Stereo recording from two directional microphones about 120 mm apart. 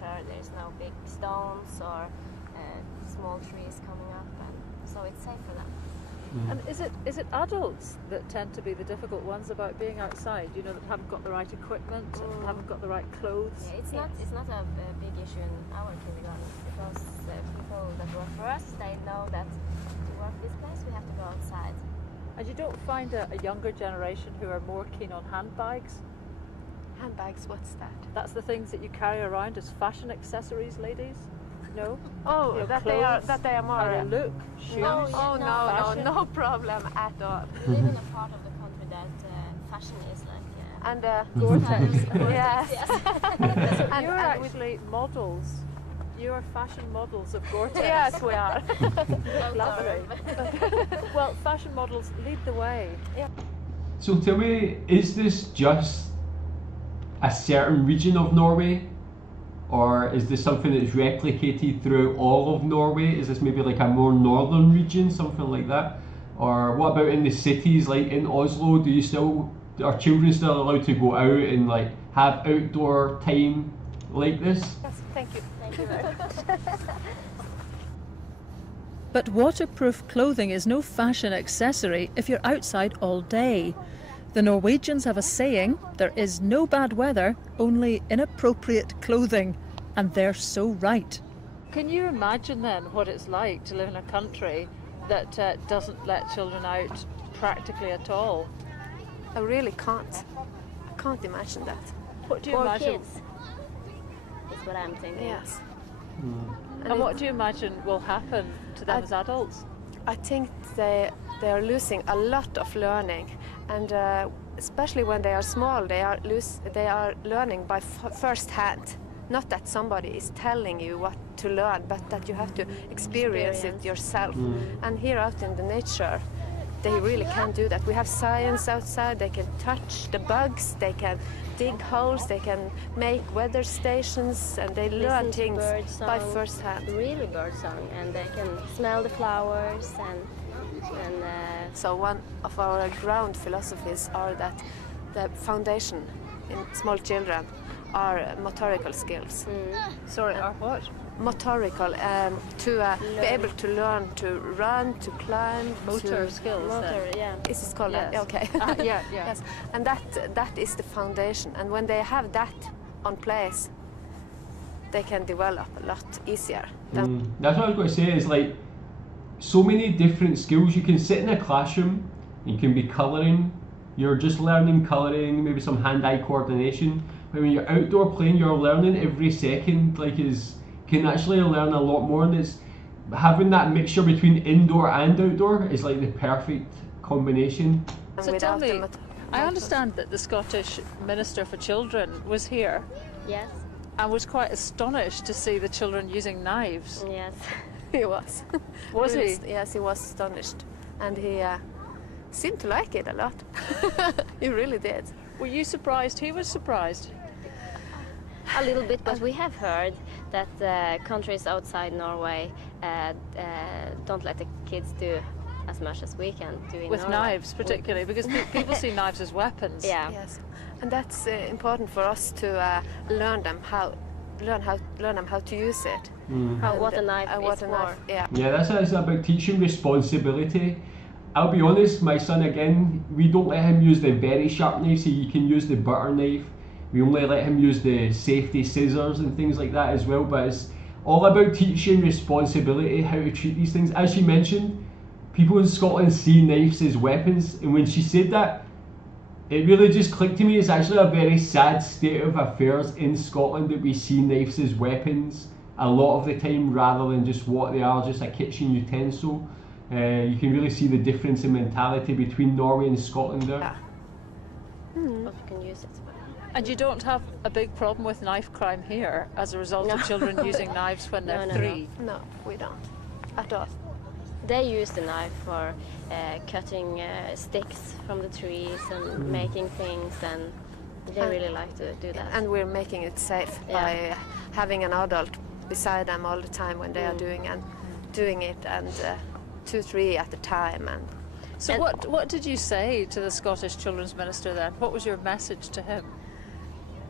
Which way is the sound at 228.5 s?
10° right (ahead or behind).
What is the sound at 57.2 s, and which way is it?
Speech, 10° right (ahead or behind).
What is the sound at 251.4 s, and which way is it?
Speech, 10° right (ahead or behind).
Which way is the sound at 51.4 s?
45° left (ahead or behind).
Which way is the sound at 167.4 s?
10° right (ahead or behind).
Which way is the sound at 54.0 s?
10° right (ahead or behind).